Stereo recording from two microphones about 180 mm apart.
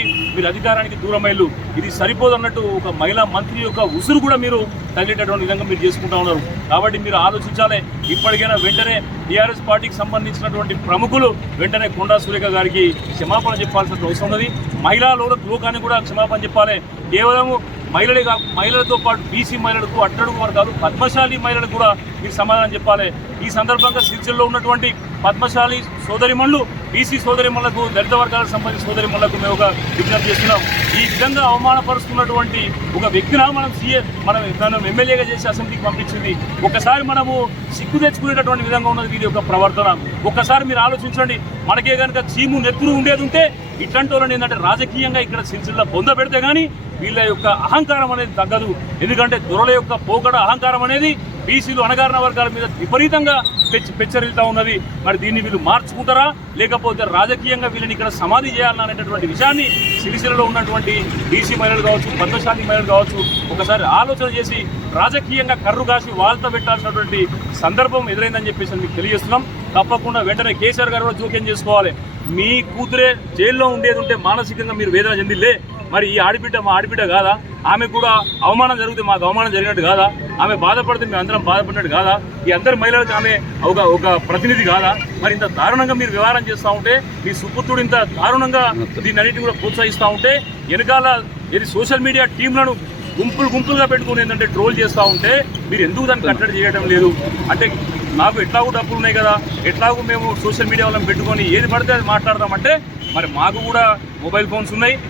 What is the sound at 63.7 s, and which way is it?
Speech, 20° right (ahead or behind).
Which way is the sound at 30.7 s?
70° right (ahead or behind).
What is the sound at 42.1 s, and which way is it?
Speech, 25° right (ahead or behind).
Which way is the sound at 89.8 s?
20° right (ahead or behind).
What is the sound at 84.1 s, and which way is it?
Speech, 20° right (ahead or behind).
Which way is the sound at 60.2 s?
20° right (ahead or behind).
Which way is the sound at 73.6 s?
20° right (ahead or behind).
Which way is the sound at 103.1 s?
5° right (ahead or behind).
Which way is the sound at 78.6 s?
20° right (ahead or behind).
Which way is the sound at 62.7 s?
20° right (ahead or behind).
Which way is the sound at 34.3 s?
20° right (ahead or behind).